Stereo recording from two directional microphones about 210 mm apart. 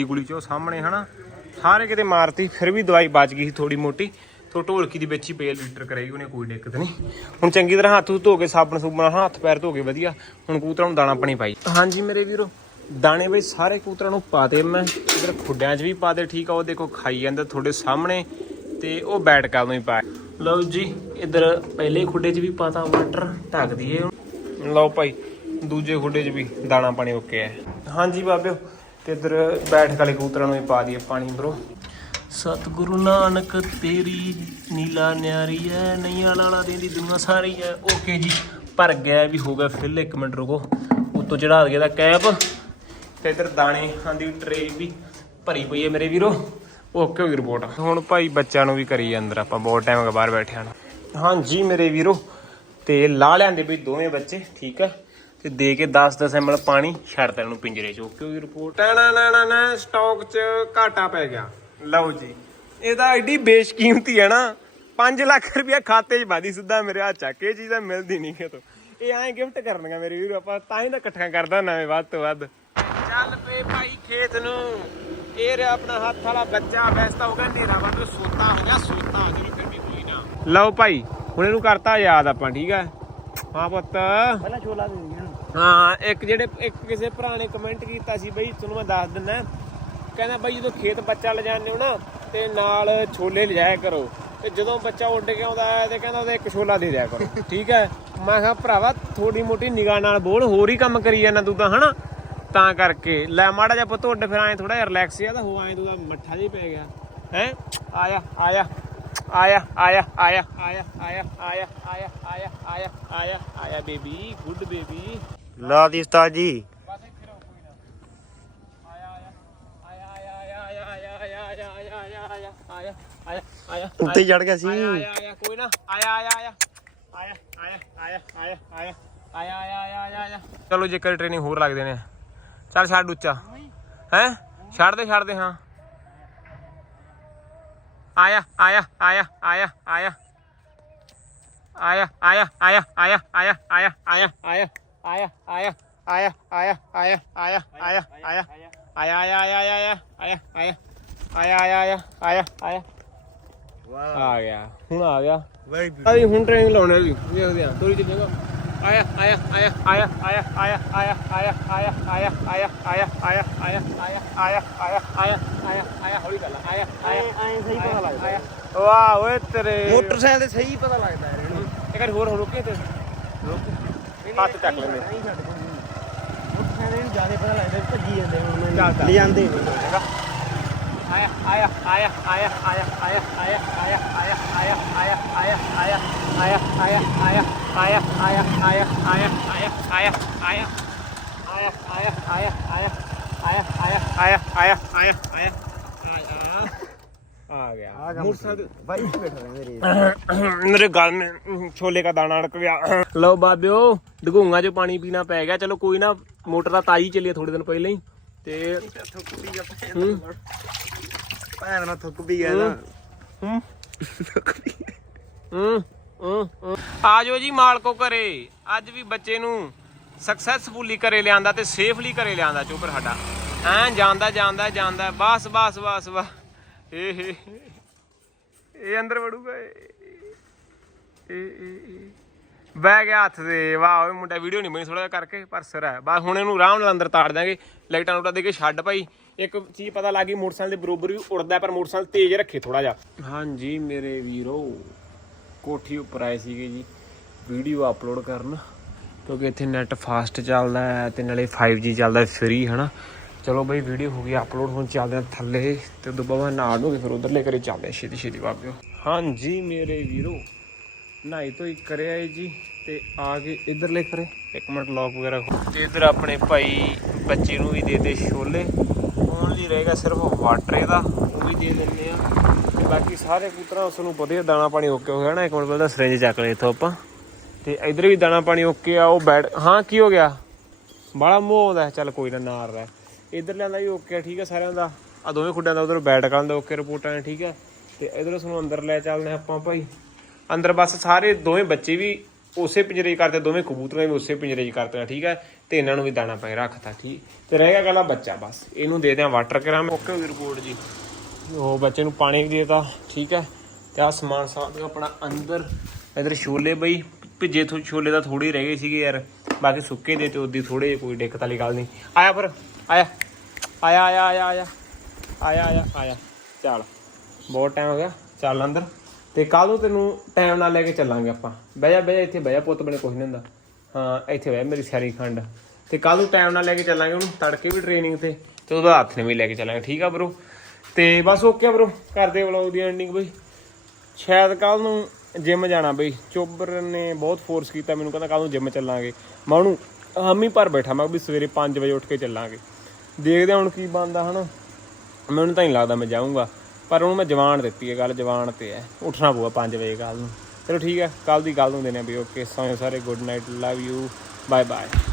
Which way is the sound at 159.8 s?
5° right (ahead or behind).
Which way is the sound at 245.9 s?
10° right (ahead or behind).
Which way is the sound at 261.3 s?
10° right (ahead or behind).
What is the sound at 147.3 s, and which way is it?
Speech, 20° left (ahead or behind).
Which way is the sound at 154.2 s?
15° left (ahead or behind).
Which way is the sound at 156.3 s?
50° left (ahead or behind).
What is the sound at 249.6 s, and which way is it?
Speech, centre (ahead or behind).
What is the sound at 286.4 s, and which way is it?
Speech, centre (ahead or behind).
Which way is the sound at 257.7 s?
10° right (ahead or behind).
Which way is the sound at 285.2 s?
Centre (ahead or behind).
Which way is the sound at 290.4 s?
Centre (ahead or behind).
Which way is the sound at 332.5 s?
10° right (ahead or behind).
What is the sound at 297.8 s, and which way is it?
Speech, 20° right (ahead or behind).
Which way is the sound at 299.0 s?
5° right (ahead or behind).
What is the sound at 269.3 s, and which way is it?
Speech, 20° left (ahead or behind).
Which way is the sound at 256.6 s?
20° right (ahead or behind).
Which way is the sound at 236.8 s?
5° left (ahead or behind).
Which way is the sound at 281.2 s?
30° right (ahead or behind).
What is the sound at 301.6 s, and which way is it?
A man's voice, 35° right (ahead or behind).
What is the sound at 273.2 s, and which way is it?
Speech, 15° right (ahead or behind).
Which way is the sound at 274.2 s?
Centre (ahead or behind).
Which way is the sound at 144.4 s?
45° left (ahead or behind).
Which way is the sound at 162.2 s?
5° right (ahead or behind).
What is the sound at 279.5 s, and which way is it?
Speech, 5° left (ahead or behind).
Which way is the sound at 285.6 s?
20° right (ahead or behind).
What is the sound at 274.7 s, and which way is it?
Speech, 15° right (ahead or behind).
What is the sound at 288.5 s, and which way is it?
A man's voice, 10° right (ahead or behind).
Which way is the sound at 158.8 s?
45° left (ahead or behind).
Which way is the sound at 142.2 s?
Centre (ahead or behind).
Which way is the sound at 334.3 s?
10° right (ahead or behind).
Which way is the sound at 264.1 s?
10° right (ahead or behind).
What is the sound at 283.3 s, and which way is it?
Speech, 10° right (ahead or behind).